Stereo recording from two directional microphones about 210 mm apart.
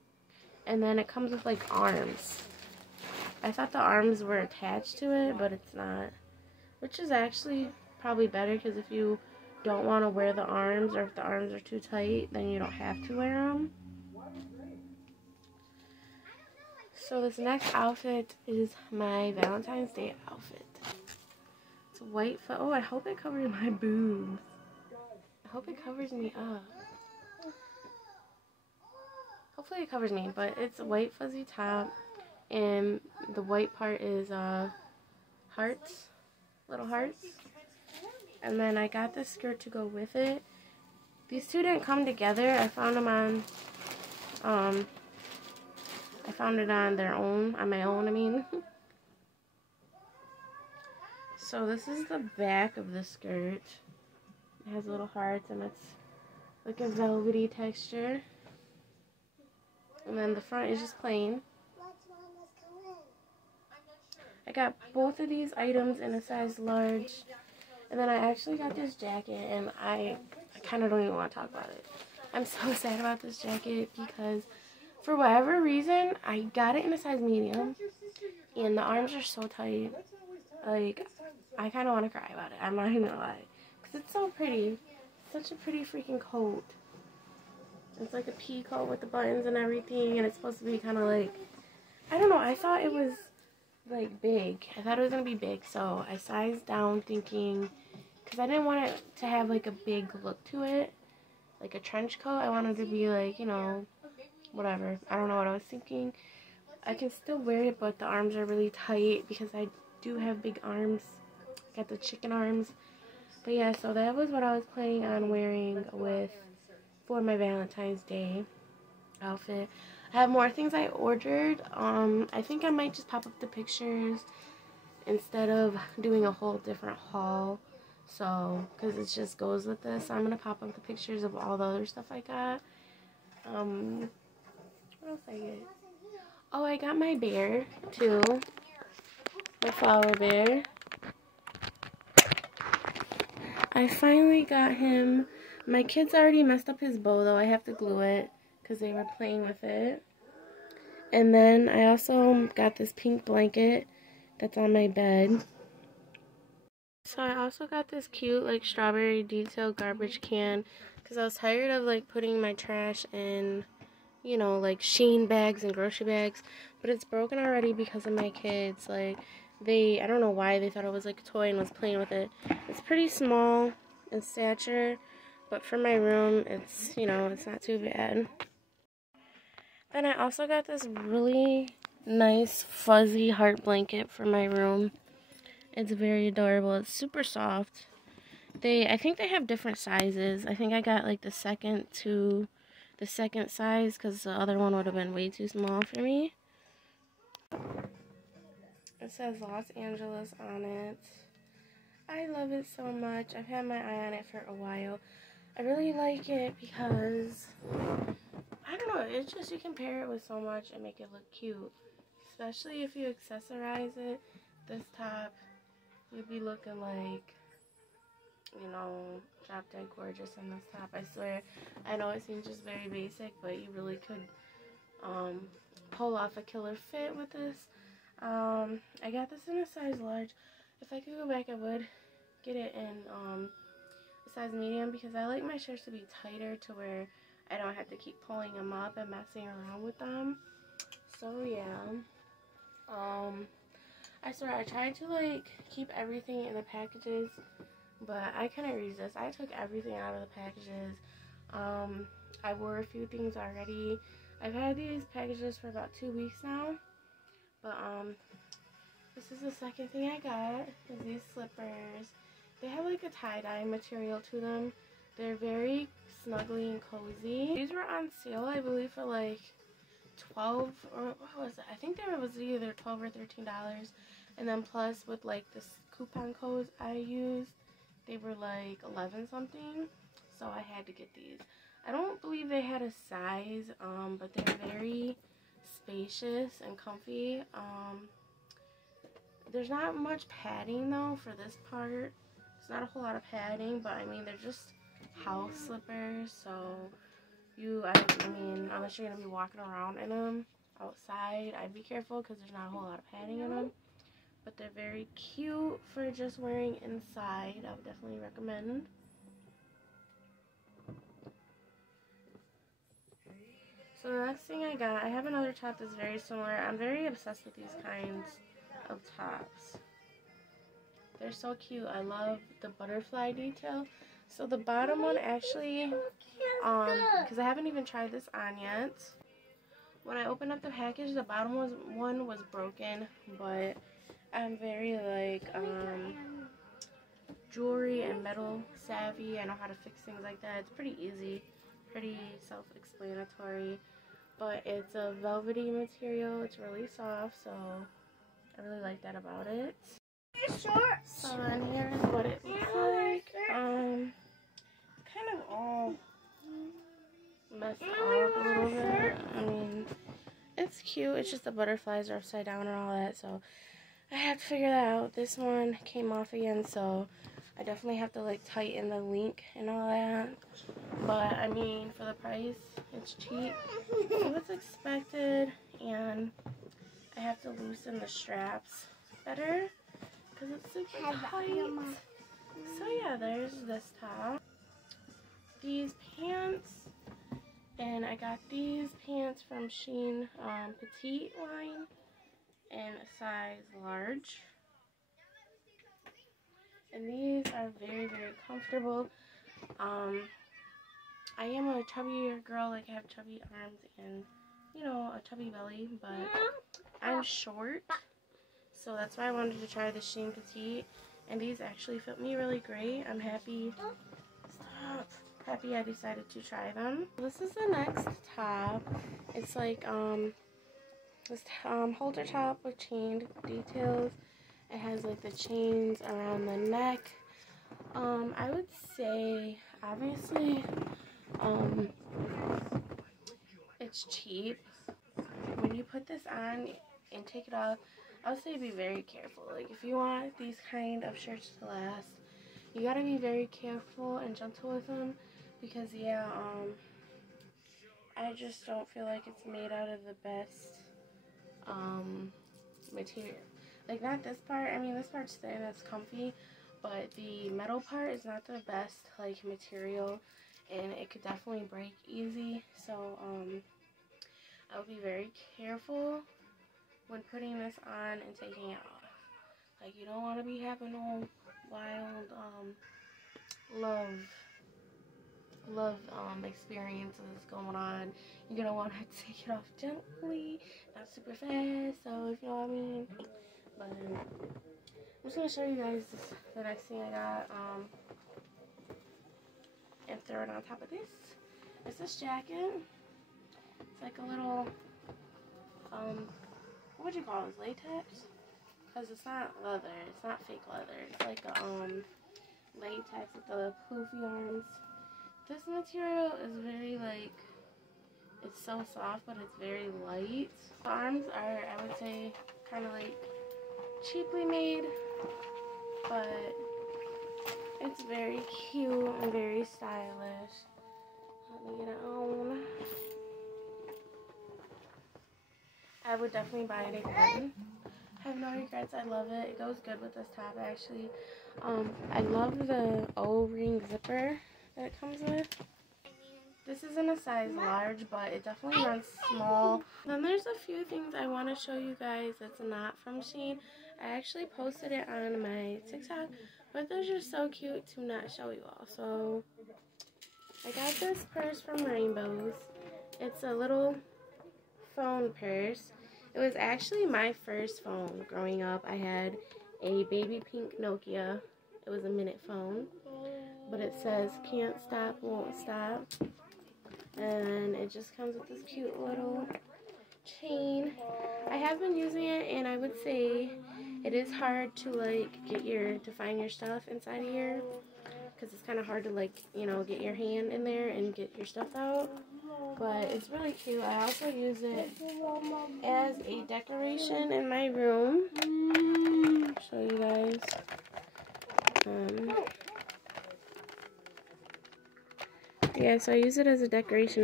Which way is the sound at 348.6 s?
5° right (ahead or behind).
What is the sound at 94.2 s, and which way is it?
Speech, 15° right (ahead or behind).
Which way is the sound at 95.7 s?
5° right (ahead or behind).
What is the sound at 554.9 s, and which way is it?
Speech, 5° left (ahead or behind).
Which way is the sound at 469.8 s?
Centre (ahead or behind).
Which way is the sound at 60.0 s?
5° right (ahead or behind).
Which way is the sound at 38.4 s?
10° right (ahead or behind).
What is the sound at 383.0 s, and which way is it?
Speech, centre (ahead or behind).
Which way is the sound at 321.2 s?
Centre (ahead or behind).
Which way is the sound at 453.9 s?
Centre (ahead or behind).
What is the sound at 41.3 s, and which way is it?
Speech, 5° right (ahead or behind).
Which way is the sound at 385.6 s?
Centre (ahead or behind).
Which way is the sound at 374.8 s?
Centre (ahead or behind).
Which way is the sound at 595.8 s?
50° left (ahead or behind).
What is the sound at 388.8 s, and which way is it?
A woman's voice, 5° left (ahead or behind).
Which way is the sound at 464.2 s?
Centre (ahead or behind).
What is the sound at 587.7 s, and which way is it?
Speech, 10° left (ahead or behind).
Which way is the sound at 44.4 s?
10° right (ahead or behind).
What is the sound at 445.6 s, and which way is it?
Speech, centre (ahead or behind).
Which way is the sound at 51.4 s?
5° right (ahead or behind).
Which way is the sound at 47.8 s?
5° right (ahead or behind).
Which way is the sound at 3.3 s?
5° right (ahead or behind).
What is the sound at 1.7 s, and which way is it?
Speech, 20° right (ahead or behind).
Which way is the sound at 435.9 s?
Centre (ahead or behind).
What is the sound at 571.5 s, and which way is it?
Speech, centre (ahead or behind).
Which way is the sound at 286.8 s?
Centre (ahead or behind).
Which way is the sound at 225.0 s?
5° right (ahead or behind).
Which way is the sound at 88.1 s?
5° left (ahead or behind).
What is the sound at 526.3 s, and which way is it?
A woman's voice, 10° right (ahead or behind).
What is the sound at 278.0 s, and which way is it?
A woman's voice, 5° right (ahead or behind).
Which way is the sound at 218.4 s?
5° right (ahead or behind).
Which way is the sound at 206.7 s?
10° left (ahead or behind).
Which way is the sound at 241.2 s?
20° right (ahead or behind).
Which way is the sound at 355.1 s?
5° left (ahead or behind).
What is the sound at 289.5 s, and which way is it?
Speech, centre (ahead or behind).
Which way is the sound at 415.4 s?
10° left (ahead or behind).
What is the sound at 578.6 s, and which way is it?
A woman's voice, centre (ahead or behind).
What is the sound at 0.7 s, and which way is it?
Speech, 10° right (ahead or behind).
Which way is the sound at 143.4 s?
50° left (ahead or behind).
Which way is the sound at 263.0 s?
Centre (ahead or behind).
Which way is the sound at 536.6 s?
Centre (ahead or behind).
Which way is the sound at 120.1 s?
5° right (ahead or behind).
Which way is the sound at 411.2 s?
Centre (ahead or behind).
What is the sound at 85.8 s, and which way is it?
Speech, 10° right (ahead or behind).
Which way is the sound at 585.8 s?
25° right (ahead or behind).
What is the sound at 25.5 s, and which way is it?
Speech, 5° right (ahead or behind).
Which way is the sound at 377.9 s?
5° left (ahead or behind).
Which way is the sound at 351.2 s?
15° left (ahead or behind).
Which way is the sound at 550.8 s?
10° right (ahead or behind).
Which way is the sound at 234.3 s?
5° right (ahead or behind).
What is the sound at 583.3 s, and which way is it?
Speech, 25° right (ahead or behind).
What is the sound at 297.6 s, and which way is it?
Speech, 5° right (ahead or behind).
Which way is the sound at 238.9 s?
5° right (ahead or behind).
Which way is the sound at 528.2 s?
Centre (ahead or behind).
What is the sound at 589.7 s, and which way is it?
Speech, 45° left (ahead or behind).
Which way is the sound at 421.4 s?
5° right (ahead or behind).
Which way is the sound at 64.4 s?
5° right (ahead or behind).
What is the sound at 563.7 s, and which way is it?
Speech, 5° left (ahead or behind).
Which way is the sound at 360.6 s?
Centre (ahead or behind).